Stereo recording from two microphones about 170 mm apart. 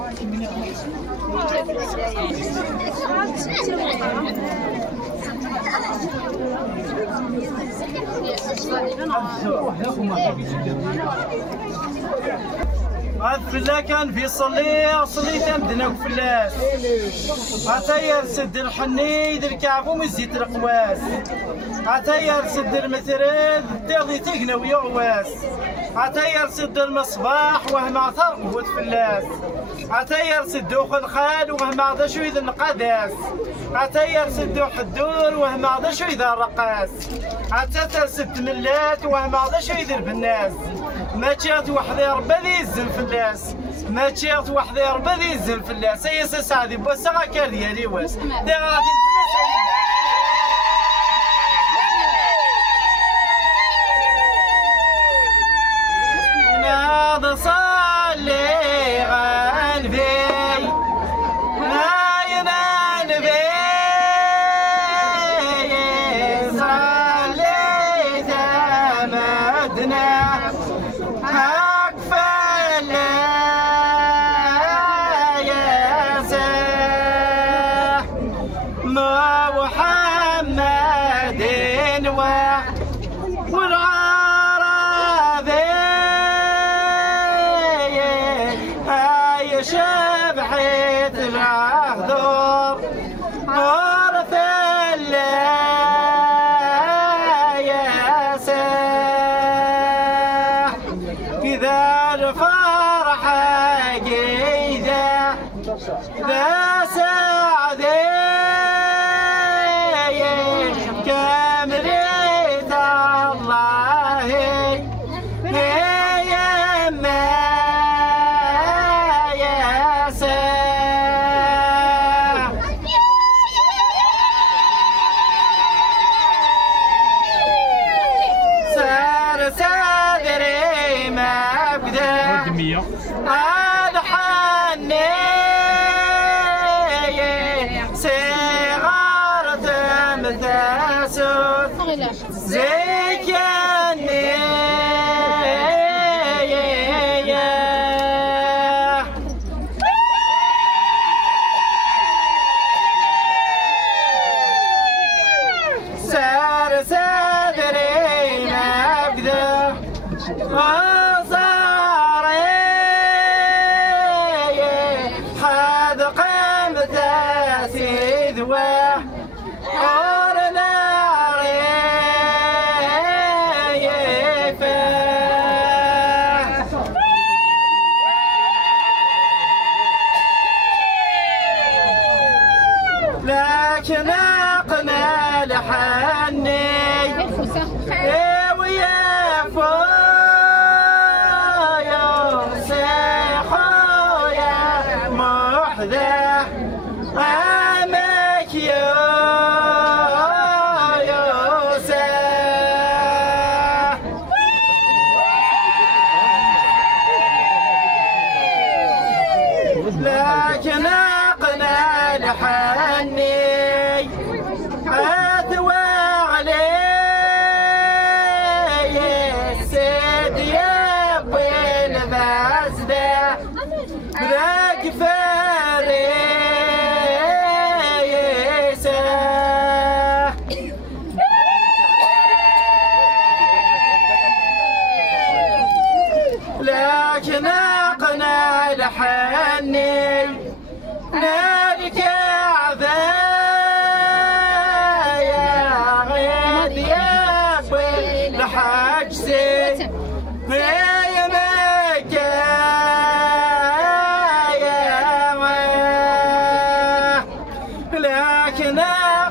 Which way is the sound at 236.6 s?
20° left (ahead or behind).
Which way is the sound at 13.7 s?
15° right (ahead or behind).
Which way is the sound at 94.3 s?
10° left (ahead or behind).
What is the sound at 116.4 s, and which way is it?
Music, 5° left (ahead or behind).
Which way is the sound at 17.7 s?
15° right (ahead or behind).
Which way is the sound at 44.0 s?
10° right (ahead or behind).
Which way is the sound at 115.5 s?
10° left (ahead or behind).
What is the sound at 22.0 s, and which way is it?
Speech, 20° right (ahead or behind).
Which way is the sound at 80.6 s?
Centre (ahead or behind).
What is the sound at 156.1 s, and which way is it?
Music, 10° left (ahead or behind).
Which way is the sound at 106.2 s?
15° left (ahead or behind).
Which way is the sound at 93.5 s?
10° left (ahead or behind).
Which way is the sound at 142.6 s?
15° right (ahead or behind).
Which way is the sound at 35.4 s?
5° right (ahead or behind).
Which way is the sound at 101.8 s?
10° left (ahead or behind).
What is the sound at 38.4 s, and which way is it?
A man's voice, 10° right (ahead or behind).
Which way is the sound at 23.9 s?
20° right (ahead or behind).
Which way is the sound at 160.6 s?
10° left (ahead or behind).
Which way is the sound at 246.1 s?
20° left (ahead or behind).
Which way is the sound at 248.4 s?
15° left (ahead or behind).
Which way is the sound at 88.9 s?
10° left (ahead or behind).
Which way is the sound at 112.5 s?
10° left (ahead or behind).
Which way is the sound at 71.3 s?
20° right (ahead or behind).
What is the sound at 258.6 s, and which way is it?
Music, 15° left (ahead or behind).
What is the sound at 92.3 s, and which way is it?
Singing, 10° left (ahead or behind).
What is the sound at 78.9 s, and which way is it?
Music, 5° right (ahead or behind).